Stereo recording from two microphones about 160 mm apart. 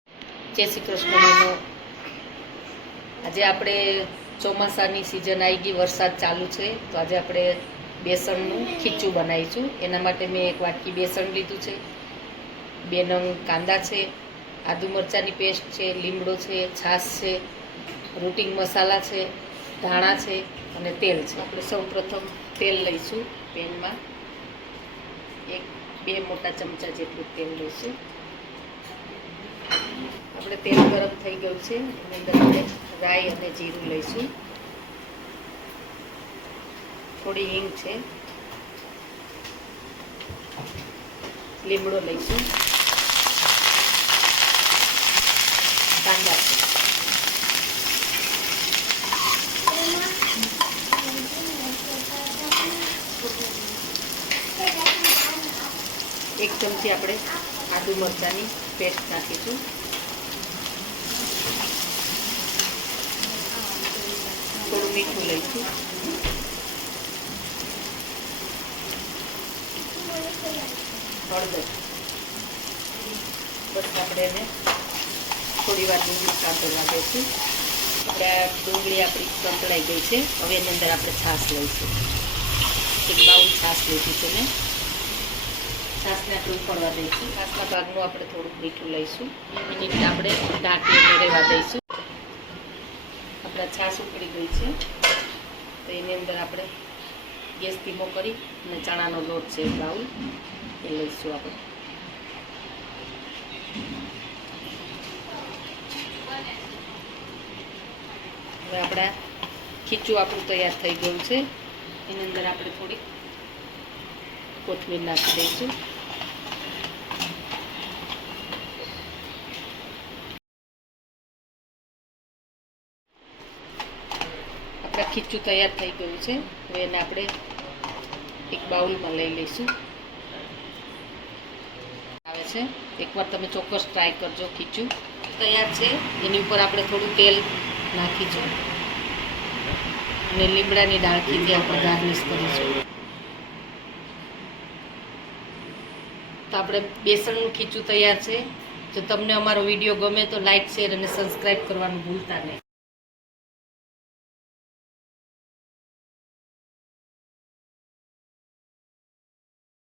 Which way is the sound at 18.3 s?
75° left (ahead or behind).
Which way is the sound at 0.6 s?
75° left (ahead or behind).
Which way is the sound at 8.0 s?
70° left (ahead or behind).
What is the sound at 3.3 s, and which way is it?
A woman's voice, 70° left (ahead or behind).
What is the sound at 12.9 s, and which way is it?
A woman's voice, 70° left (ahead or behind).